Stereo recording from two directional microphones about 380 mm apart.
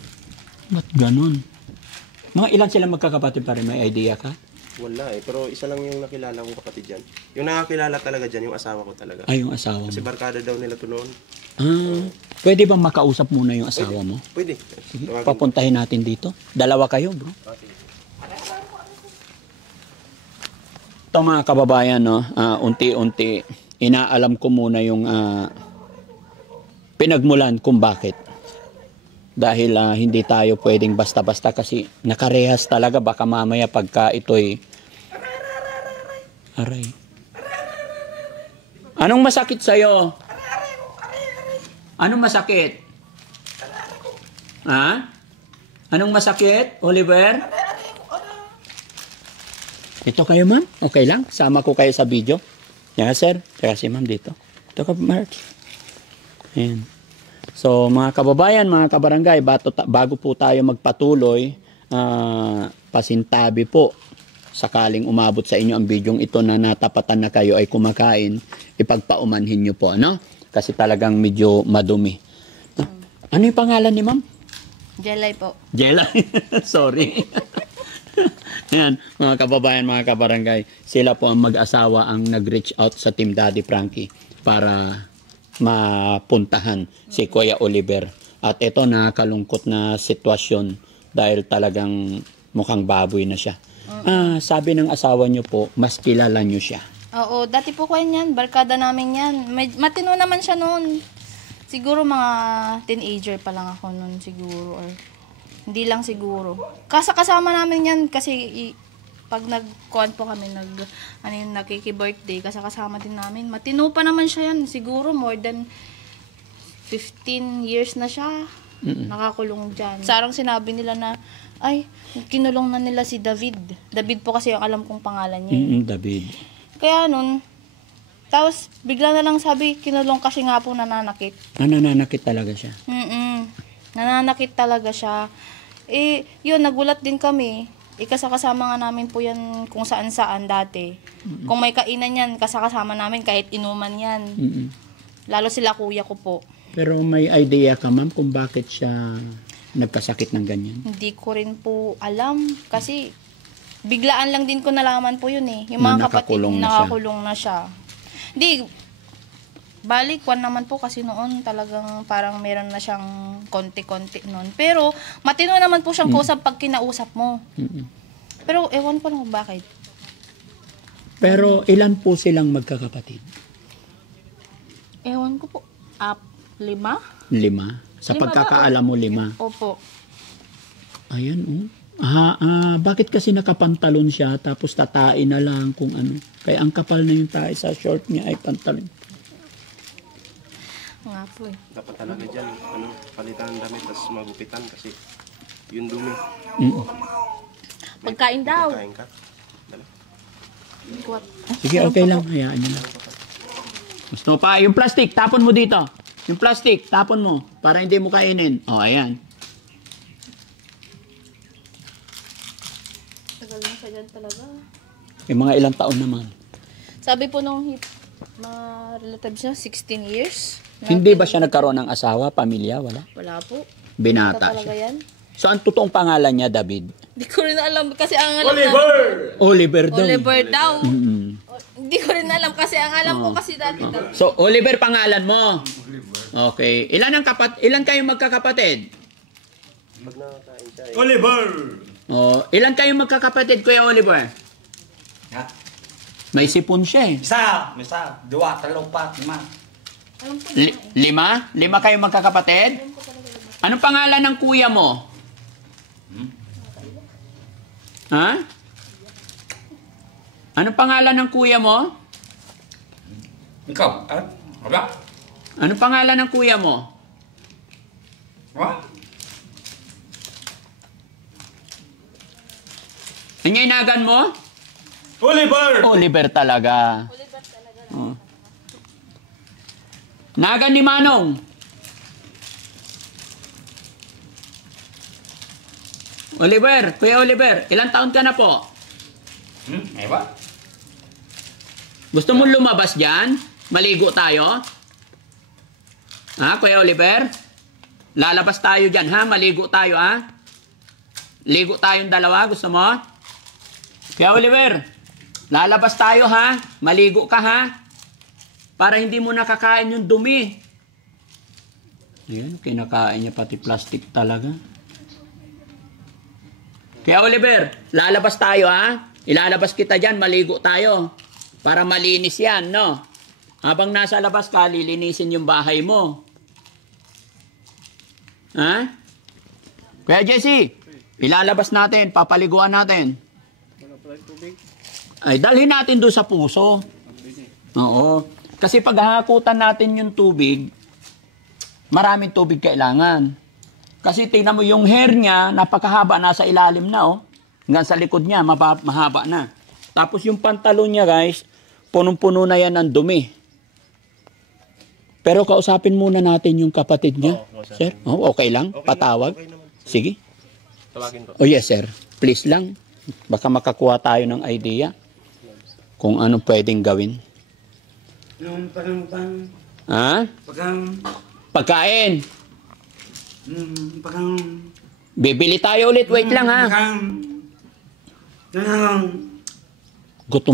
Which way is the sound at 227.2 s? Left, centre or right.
Right.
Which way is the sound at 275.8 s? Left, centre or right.
Left.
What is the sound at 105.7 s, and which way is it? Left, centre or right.
A woman's voice, right.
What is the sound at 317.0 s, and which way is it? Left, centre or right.
A man's voice, left.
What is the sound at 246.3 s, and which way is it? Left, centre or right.
Speech, left.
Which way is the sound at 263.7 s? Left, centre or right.
Right.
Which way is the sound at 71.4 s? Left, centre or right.
Centre.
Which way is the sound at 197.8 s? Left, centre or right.
Right.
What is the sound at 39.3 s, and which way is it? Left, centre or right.
Speech, centre.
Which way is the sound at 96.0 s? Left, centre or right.
Left.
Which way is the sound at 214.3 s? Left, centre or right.
Right.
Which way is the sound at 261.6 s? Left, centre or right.
Left.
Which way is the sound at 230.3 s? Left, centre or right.
Right.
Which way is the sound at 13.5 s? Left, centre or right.
Centre.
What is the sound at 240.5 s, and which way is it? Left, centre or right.
Speech, right.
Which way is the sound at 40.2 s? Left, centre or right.
Right.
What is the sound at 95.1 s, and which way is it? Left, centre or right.
Speech, centre.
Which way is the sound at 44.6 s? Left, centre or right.
Left.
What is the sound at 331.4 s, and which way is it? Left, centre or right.
A man's voice, left.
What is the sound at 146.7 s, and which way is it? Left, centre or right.
Speech, left.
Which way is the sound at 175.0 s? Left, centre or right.
Right.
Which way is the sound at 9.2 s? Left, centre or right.
Left.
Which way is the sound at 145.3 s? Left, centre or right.
Right.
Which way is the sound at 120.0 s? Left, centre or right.
Right.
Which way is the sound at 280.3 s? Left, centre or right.
Left.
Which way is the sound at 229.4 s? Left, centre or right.
Left.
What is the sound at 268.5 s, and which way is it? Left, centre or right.
Speech, right.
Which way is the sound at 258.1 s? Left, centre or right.
Left.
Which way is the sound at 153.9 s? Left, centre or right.
Right.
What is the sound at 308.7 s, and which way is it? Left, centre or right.
A man's voice, left.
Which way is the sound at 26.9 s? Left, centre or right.
Centre.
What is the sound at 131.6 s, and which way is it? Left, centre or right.
Speech, left.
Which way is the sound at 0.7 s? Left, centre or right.
Left.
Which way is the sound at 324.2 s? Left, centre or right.
Left.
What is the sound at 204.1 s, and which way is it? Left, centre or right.
Speech, left.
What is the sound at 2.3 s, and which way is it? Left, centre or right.
Speech, left.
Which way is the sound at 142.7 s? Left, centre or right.
Right.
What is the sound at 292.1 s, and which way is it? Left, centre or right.
Speech, left.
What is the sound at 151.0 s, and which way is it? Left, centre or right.
Speech, right.